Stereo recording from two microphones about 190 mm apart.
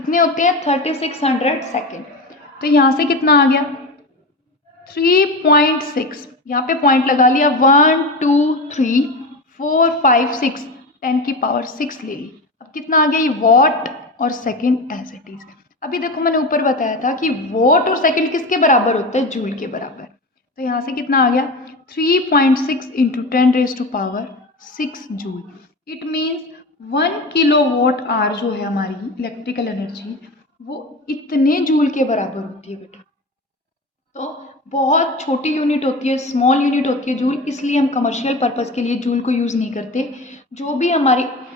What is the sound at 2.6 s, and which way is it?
A woman's voice, 55° left (ahead or behind).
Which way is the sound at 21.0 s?
50° left (ahead or behind).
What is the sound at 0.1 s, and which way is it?
A woman's voice, 45° left (ahead or behind).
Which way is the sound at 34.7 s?
40° left (ahead or behind).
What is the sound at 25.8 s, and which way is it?
A woman's voice, 55° left (ahead or behind).